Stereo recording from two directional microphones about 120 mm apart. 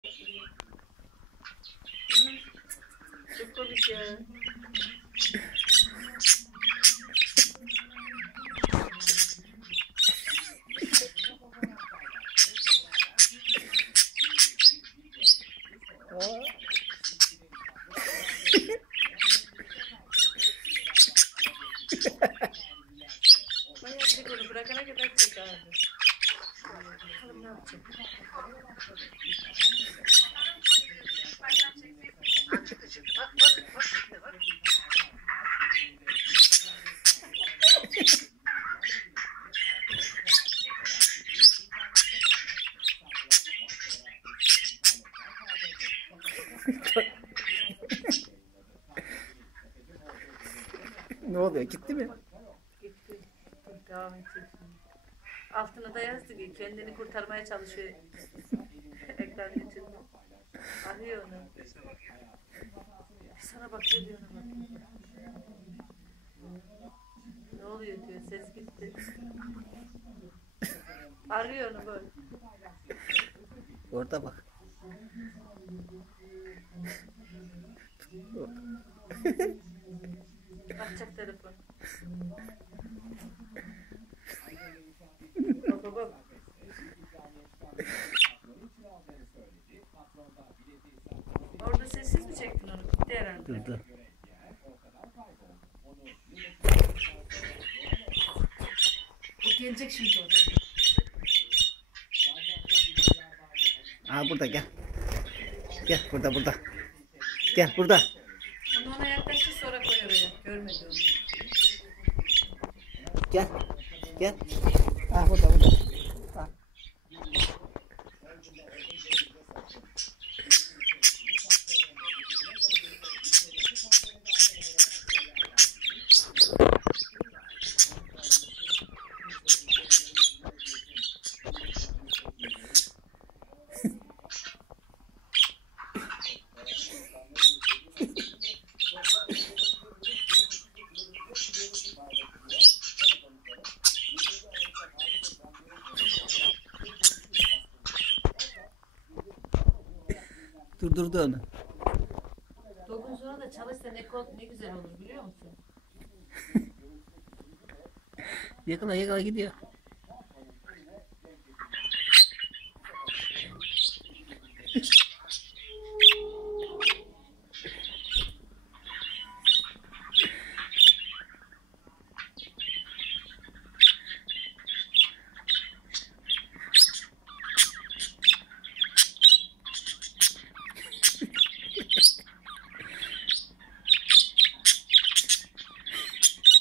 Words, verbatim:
Çıkabilir. Bırakana kadar çıkardı. Bakalım ne yapacak. Bak bak bak bak. Ne oluyor? Gitti mi? Gitti. Devam edecek. Altına da yazdı ki kendini kurtarmaya çalışıyor. Ekran içinde. Arıyor onu. Sana bakıyor diyor ona. Ne oluyor diyor. Ses gitti. Arıyor onu böyle. Orada bak. Açacak telefon. Bak bak. Orada sessiz mi çektin onu? Gitti herhalde. Durdu. O gelecek şimdi oraya. Aa burada gel. Gel burada burada. Gel burada. Onu ona yaklaştır sonra koy oraya. Görmedi onu. Gel. Gel. Ah burada burada. Ah. Durdurdu onu. Dokun sonra da çalışsa ne, ne güzel olur biliyor musun? Yakala yakala gidiyor.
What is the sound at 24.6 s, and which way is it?
Speech, 10° left (ahead or behind).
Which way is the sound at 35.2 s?
15° left (ahead or behind).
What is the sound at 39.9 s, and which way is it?
Bird, 10° left (ahead or behind).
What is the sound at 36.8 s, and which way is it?
Bird, 10° left (ahead or behind).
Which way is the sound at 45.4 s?
Centre (ahead or behind).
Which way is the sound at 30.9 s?
10° left (ahead or behind).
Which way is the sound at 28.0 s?
10° left (ahead or behind).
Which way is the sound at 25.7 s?
15° right (ahead or behind).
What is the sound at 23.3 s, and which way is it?
Rodents, 10° left (ahead or behind).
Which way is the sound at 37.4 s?
5° left (ahead or behind).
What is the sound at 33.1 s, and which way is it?
Speech, 10° left (ahead or behind).